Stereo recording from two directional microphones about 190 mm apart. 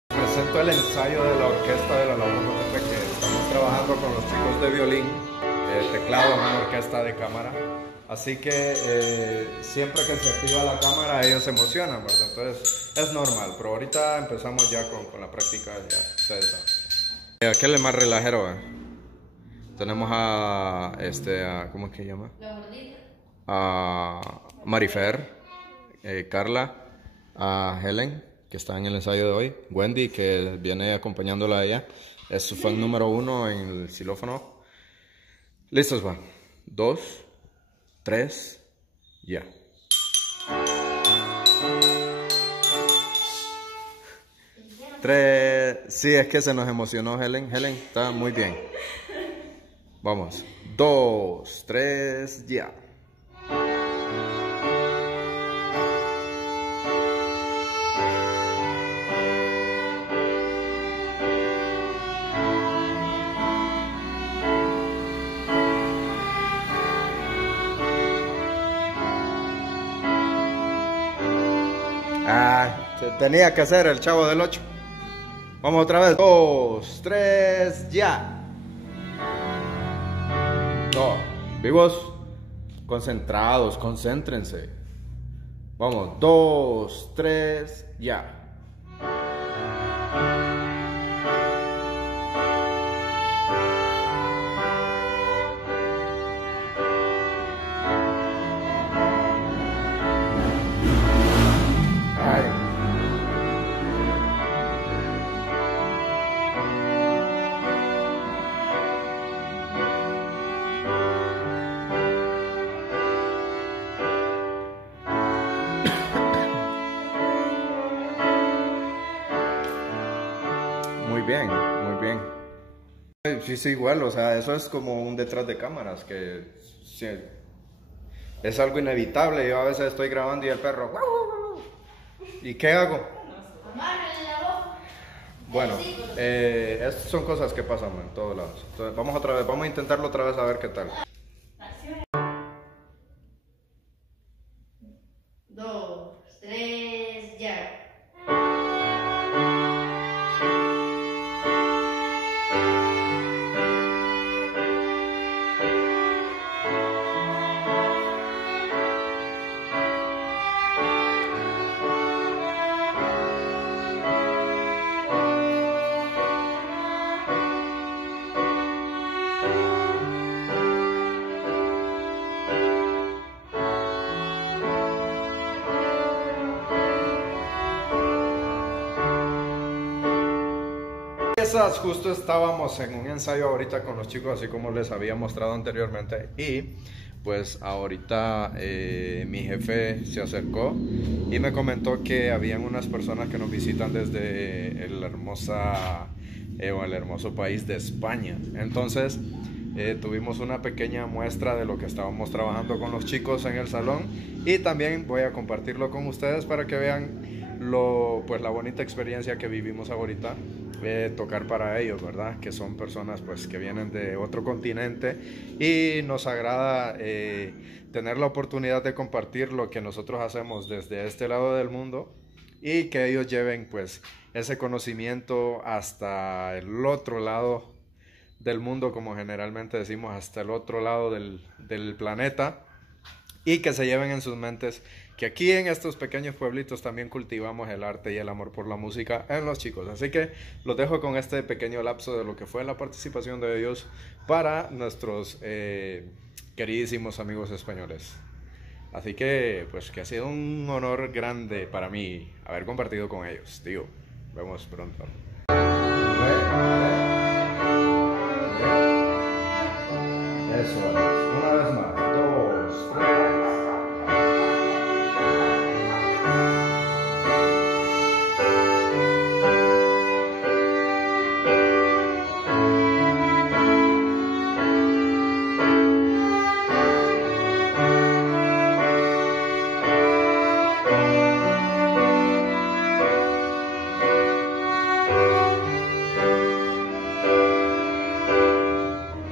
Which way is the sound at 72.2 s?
15° right (ahead or behind).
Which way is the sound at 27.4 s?
20° right (ahead or behind).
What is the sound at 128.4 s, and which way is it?
A man's voice, centre (ahead or behind).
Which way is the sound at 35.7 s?
10° right (ahead or behind).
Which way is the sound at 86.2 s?
20° right (ahead or behind).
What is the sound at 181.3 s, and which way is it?
Speech, centre (ahead or behind).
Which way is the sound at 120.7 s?
15° right (ahead or behind).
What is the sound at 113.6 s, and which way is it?
Music, 10° right (ahead or behind).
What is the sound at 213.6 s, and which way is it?
Speech, 5° left (ahead or behind).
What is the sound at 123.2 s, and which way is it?
A man's voice, 10° right (ahead or behind).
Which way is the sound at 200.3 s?
5° left (ahead or behind).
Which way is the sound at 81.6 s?
10° right (ahead or behind).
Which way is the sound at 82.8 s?
20° right (ahead or behind).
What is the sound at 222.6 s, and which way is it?
A man's voice, centre (ahead or behind).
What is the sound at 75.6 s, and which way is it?
Speech, 10° right (ahead or behind).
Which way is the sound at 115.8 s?
10° right (ahead or behind).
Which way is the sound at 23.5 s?
10° right (ahead or behind).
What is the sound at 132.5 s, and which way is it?
A man's voice, centre (ahead or behind).